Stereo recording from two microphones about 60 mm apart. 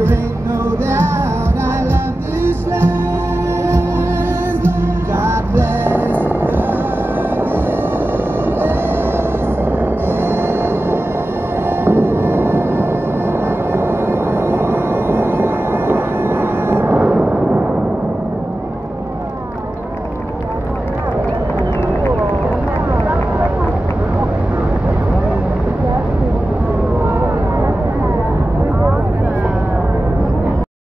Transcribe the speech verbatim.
There ain't no doubt I love this land. God bless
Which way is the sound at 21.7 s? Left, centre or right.
Left.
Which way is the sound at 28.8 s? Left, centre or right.
Right.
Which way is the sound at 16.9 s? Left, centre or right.
Right.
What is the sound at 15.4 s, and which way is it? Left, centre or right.
Vehicle, right.